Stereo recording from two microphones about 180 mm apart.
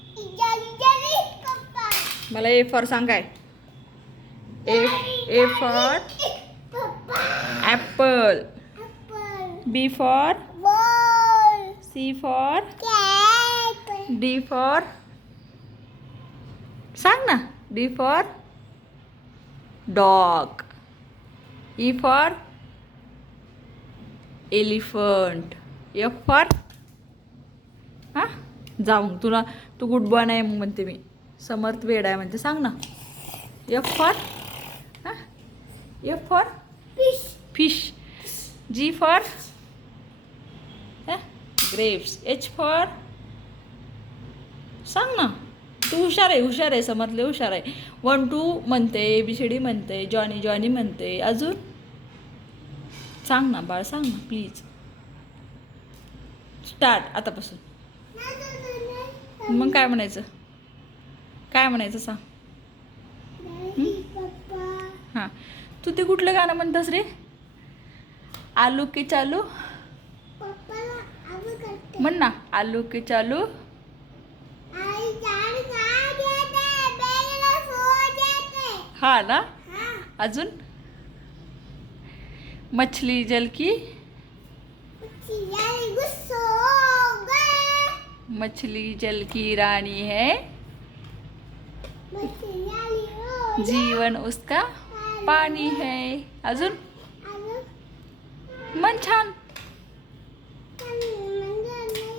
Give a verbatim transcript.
मला A for सांग काय. ए A for Apple. B for ball. C for cat. D for सांग ना. D for dog. E for elephant. F for हां जाऊन तुला तू गुड बॉय नाही म्हणते मी. समर्थ वेड आहे म्हणते. सांग ना. एफ फॉर हां F for fish. Fish. G for grapes. H for सांग ना. तू हुशार आहे हुशार आहे समर्थले हुशार आहे. वन टू म्हणते. ए बी सी डी म्हणते. जॉनी जॉनी म्हणते. अजून सांग ना बाळ सांग ना प्लीज. स्टार्ट आतापासून. मग काय म्हणायचं काय म्हणायचं सांग. हां तू ते कुठलं गाणं म्हणतस रे. आलू की चालू म्हण ना. आलू की चालू. हा ना. अजून मछली जल की. मछली जल की रानी है. जीवन उसका पानी है. अजून मन छान.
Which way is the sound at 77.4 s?
15° left (ahead or behind).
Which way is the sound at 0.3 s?
10° left (ahead or behind).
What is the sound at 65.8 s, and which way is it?
A woman's voice, 15° right (ahead or behind).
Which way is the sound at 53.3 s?
30° left (ahead or behind).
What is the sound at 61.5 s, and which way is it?
A woman's voice, 30° left (ahead or behind).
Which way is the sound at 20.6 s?
15° left (ahead or behind).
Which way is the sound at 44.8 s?
35° left (ahead or behind).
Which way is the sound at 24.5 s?
25° left (ahead or behind).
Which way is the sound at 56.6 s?
35° left (ahead or behind).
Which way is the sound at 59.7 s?
30° left (ahead or behind).